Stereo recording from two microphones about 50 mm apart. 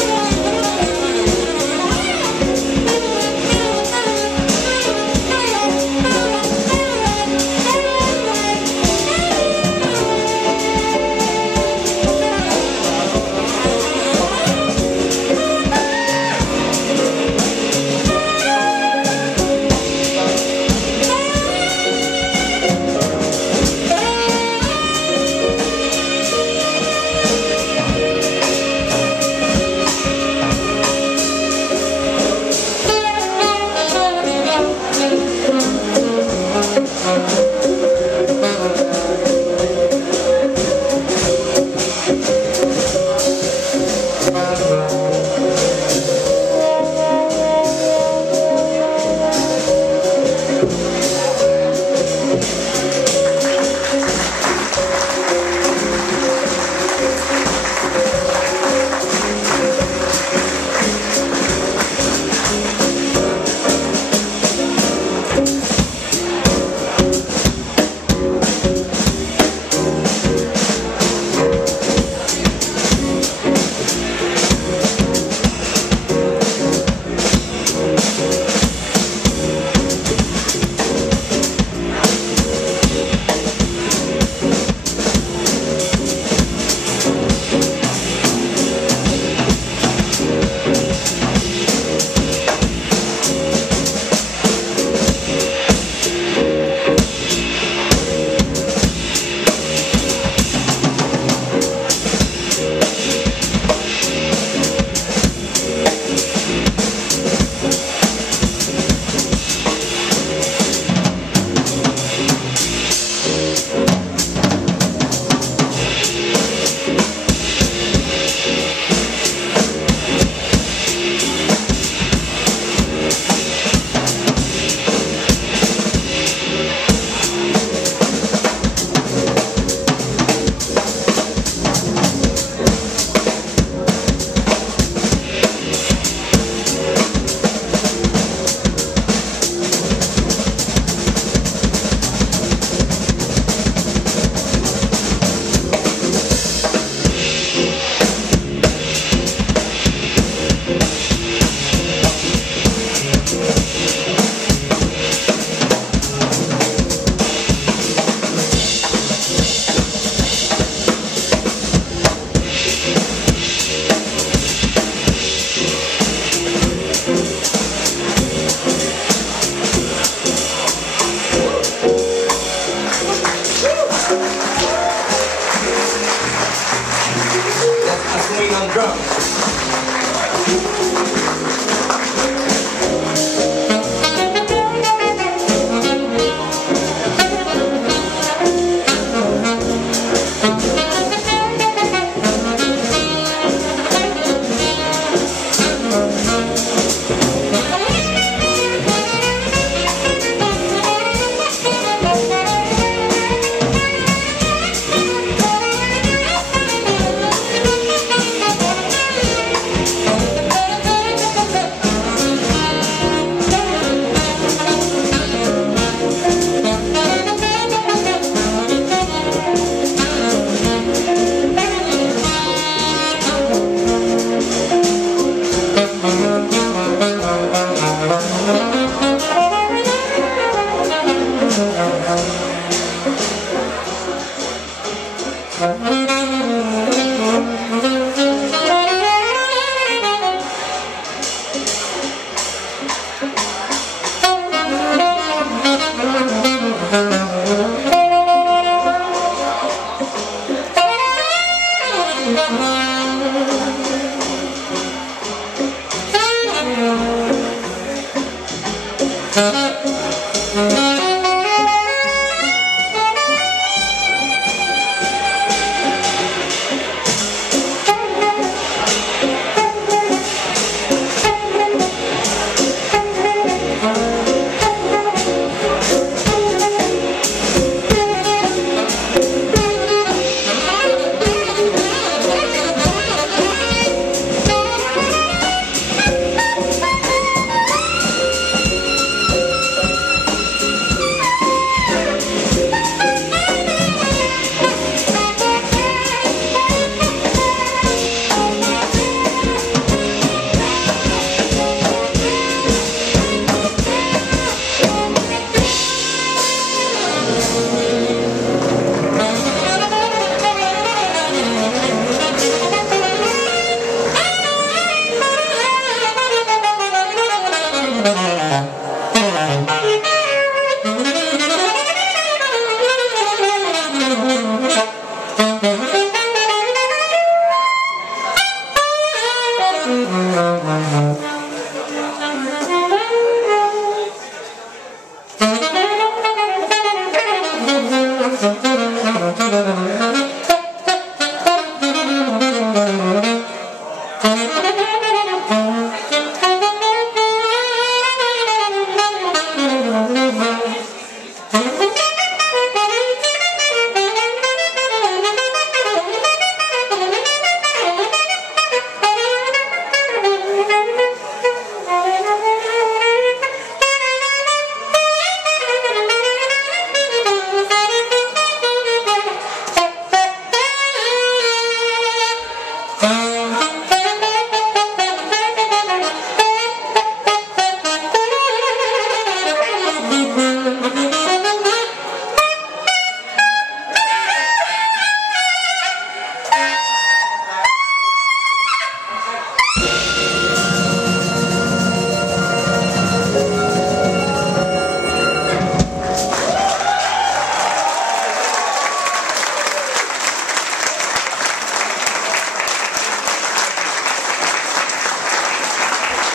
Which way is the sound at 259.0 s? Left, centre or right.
Centre.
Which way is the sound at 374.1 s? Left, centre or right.
Left.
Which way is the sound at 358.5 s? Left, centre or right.
Centre.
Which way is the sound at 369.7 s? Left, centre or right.
Centre.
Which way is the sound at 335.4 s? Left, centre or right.
Centre.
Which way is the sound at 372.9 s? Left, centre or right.
Centre.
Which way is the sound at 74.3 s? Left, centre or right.
Centre.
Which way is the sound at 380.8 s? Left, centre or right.
Centre.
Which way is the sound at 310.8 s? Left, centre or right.
Centre.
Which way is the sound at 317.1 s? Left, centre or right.
Centre.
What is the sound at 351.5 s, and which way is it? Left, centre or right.
Saxophone, centre.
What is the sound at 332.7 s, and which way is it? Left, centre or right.
Music, centre.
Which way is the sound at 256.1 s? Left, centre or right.
Centre.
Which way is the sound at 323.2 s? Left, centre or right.
Centre.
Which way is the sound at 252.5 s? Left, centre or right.
Centre.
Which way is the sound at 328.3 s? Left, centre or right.
Centre.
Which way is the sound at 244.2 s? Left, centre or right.
Centre.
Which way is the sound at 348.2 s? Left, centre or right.
Centre.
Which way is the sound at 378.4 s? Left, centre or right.
Centre.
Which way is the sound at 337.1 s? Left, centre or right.
Centre.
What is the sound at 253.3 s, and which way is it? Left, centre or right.
Music, centre.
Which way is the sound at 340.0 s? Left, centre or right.
Centre.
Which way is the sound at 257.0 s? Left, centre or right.
Centre.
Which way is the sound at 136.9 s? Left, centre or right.
Centre.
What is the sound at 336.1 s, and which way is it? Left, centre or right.
Music, centre.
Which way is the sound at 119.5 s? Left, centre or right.
Centre.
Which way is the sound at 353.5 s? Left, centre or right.
Centre.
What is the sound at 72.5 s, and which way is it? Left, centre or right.
Music, centre.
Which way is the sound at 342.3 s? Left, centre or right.
Centre.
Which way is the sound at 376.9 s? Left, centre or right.
Centre.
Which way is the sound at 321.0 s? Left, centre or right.
Centre.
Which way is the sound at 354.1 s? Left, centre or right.
Centre.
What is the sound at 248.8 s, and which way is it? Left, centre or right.
Music, centre.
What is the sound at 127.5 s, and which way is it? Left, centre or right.
Drum, centre.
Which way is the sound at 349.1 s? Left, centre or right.
Centre.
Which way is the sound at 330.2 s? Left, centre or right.
Centre.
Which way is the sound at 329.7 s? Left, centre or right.
Centre.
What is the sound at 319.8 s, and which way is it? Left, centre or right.
Music, centre.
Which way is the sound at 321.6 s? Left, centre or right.
Centre.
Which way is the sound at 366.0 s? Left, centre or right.
Centre.